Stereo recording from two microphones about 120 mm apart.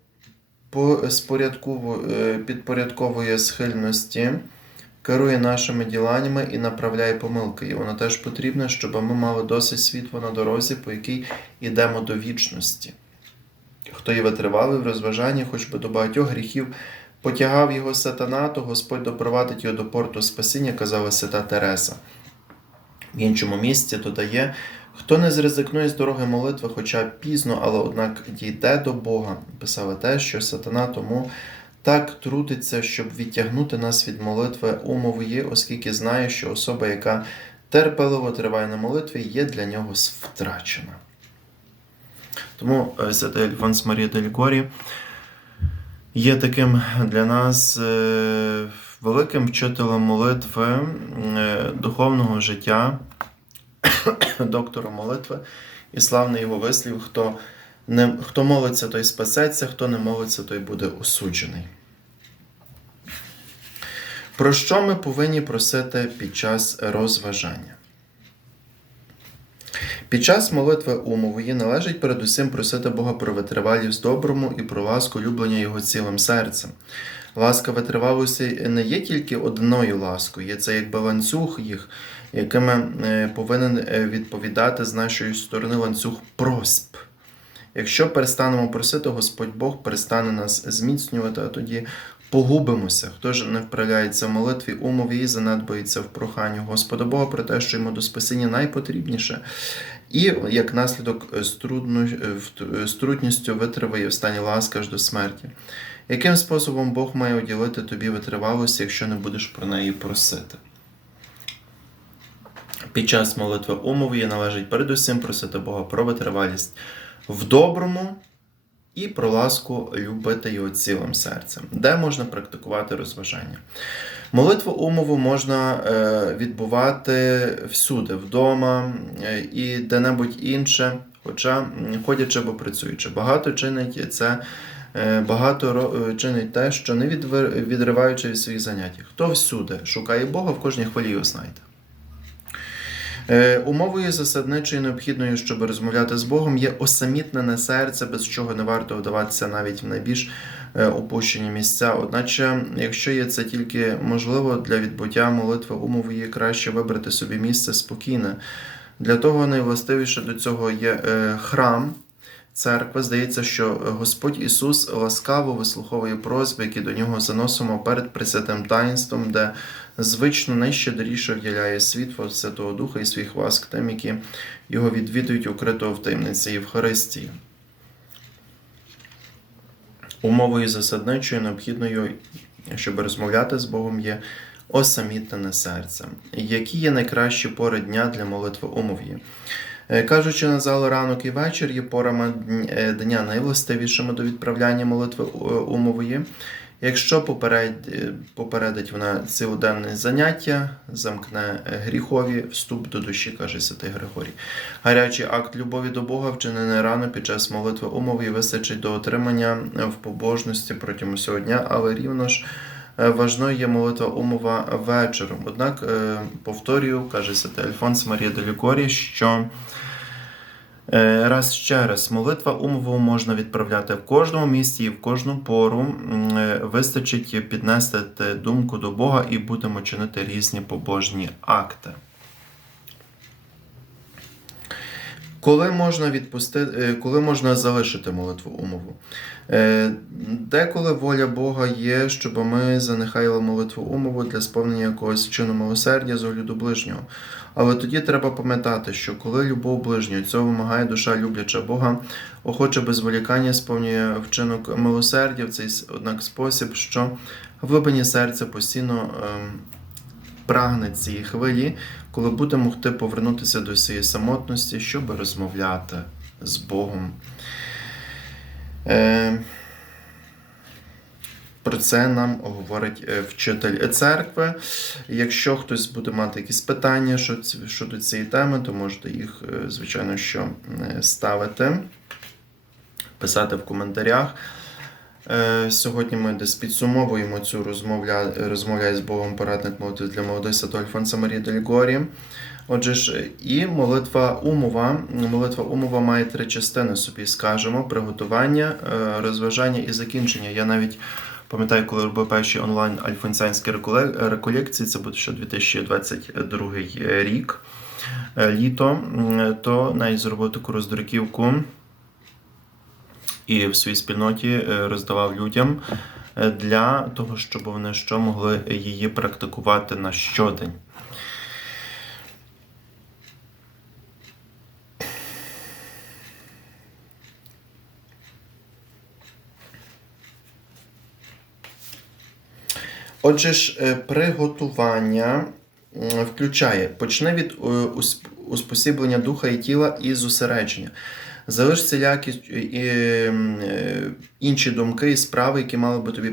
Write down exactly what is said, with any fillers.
підпорядковує схильності, керує нашими діланнями і направляє помилки. І воно теж потрібно, щоб ми мали досить світло на дорозі, по якій йдемо до вічності. Хто є витривалий в розважанні, хоч би до багатьох гріхів потягав його сатана, то Господь допровадить його до порту спасіння, казала свята Тереса. В іншому місці додає: хто не зризикнує з дороги молитви, хоча пізно, але однак дійде до Бога. Писала те, що сатана тому так трудиться, щоб відтягнути нас від молитви у мові, оскільки знає, що особа, яка терпеливо триває на молитві, є для нього втрачена. Тому святий Альфонс Марія де Лігорі є таким для нас великим вчителем молитви, духовного життя, доктором молитви. І славний його вислів: хто, не, хто молиться, той спасеться, хто не молиться, той буде осуджений. Про що ми повинні просити під час розважання? Під час молитви умової належить передусім просити Бога про витривалість доброму і про ласку люблення Його цілим серцем. Ласка витривалості не є тільки одною ласкою, є це якби ланцюг їх, якими повинен відповідати з нашої сторони ланцюг просьб. Якщо перестанемо просити, Господь Бог перестане нас зміцнювати, а тоді погубимося. Хто ж не вправляється в молитві умові і занедбається в проханню Господа Бога про те, що йому до спасіння найпотрібніше, і як наслідок з трудністю витриває в стані ласки аж до смерті. Яким способом Бог має уділити тобі витривалість, якщо не будеш про неї просити? Під час молитви умові належить передусім просити Бога про витривалість в доброму і про ласку любити Його цілим серцем. Де можна практикувати розважання? Молитву умову можна відбувати всюди, вдома і де-небудь інше, хоча ходячи або працюючи. Багато чинить це Багато чинить те, що не відриваючи від своїх занять. Хто всюди шукає Бога, в кожній хвилі його знайде. Умовою засадничою необхідною, щоб розмовляти з Богом, є осамітнене серце, без чого не варто вдаватися навіть в найбільш опущені місця. Одначе, якщо є це тільки можливо, для відбуття молитви умовою краще вибрати собі місце спокійне. Для того найвластивіше до цього є храм, церква. Здається, що Господь Ісус ласкаво вислуховує просьби, які до Нього заносимо перед пресвятим таїнством, де звично найщедріше вділяє світло Святого Духа і своїх ласк тим, які Його відвідують укритого в таємниці Євхаристії. Умовою засадничою, необхідною, щоб розмовляти з Богом, є осамітнене серце. Які є найкращі пори дня для молитви умов'ї? Кажучи назад, ранок і вечір є порами дня найвластивішими до відправляння молитви умов'ї. Якщо попередить вона цілоденне заняття, замкне гріхові вступ до душі, каже святий Григорій. Гарячий акт любові до Бога, вчинений рано під час молитви умов'ї, вистачить до отримання в побожності протягом усього дня, але рівно ж важною є молитва умова вечором. Однак, повторюю, каже святий Альфонс Марія де Лігорі, що раз ще раз, молитва умову можна відправляти в кожному місці і в кожну пору. Вистачить піднести думку до Бога і будемо чинити різні побожні акти. Коли можна відпустити, коли можна залишити молитву умову? Деколи воля Бога є, щоб ми занехаяли молитву умову для сповнення якогось чину милосердя з огляду ближнього. Але тоді треба пам'ятати, що коли любов ближнього, цього вимагає душа любляча Бога, охоче без зволікання сповнює вчинок милосердя в цей, однак, спосіб, що в глибині серця постійно е, прагне цієї хвилі, коли буде могти повернутися до цієї самотності, щоб розмовляти з Богом. Е, Про це нам говорить вчитель церкви. Якщо хтось буде мати якісь питання щодо цієї теми, то можете їх, звичайно, що ставити, писати в коментарях. Сьогодні ми десь підсумовуємо цю розмовля... розмовляє з Богом порадник молитви для молодих святого Альфонса Марії де Лігорі. Отже ж, і молитва умова. Молитва умова має три частини собі, скажемо: приготування, розважання і закінчення. Я навіть пам'ятаю, коли робив перші онлайн альфонсіанські реколекції, це буде ще дві тисячі двадцять другий рік, літо, то навіть зробив таку роздруківку і в своїй спільноті роздавав людям для того, щоб вони що могли її практикувати на щодень. Отже ж, приготування включає: почни від успосіблення духа і тіла і зосередження. Залиш всілякі інші думки і справи, які мали би тобі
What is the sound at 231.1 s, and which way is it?
Speech, 15° left (ahead or behind).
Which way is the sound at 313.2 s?
15° left (ahead or behind).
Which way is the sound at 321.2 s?
15° left (ahead or behind).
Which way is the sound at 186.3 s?
10° left (ahead or behind).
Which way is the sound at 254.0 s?
15° left (ahead or behind).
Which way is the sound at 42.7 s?
15° left (ahead or behind).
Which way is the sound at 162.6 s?
10° left (ahead or behind).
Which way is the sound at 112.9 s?
15° left (ahead or behind).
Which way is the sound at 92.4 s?
10° left (ahead or behind).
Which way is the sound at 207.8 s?
15° left (ahead or behind).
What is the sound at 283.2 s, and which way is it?
Speech, 10° left (ahead or behind).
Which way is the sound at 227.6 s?
15° left (ahead or behind).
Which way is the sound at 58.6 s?
15° left (ahead or behind).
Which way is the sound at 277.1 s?
10° left (ahead or behind).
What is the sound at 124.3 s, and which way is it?
Speech, 15° left (ahead or behind).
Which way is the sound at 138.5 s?
10° left (ahead or behind).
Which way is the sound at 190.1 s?
15° left (ahead or behind).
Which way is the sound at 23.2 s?
10° left (ahead or behind).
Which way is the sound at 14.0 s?
5° left (ahead or behind).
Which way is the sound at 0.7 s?
10° left (ahead or behind).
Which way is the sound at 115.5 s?
15° left (ahead or behind).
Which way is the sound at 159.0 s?
10° left (ahead or behind).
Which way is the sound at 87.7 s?
10° left (ahead or behind).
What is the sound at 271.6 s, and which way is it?
Speech, 10° left (ahead or behind).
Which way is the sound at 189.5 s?
10° left (ahead or behind).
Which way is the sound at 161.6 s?
10° left (ahead or behind).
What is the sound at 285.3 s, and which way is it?
Speech, 15° left (ahead or behind).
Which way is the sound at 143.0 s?
10° left (ahead or behind).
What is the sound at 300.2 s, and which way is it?
Speech, 15° left (ahead or behind).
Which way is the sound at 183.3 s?
10° left (ahead or behind).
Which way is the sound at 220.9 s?
15° left (ahead or behind).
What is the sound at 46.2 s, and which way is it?
Speech, 20° left (ahead or behind).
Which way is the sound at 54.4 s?
20° left (ahead or behind).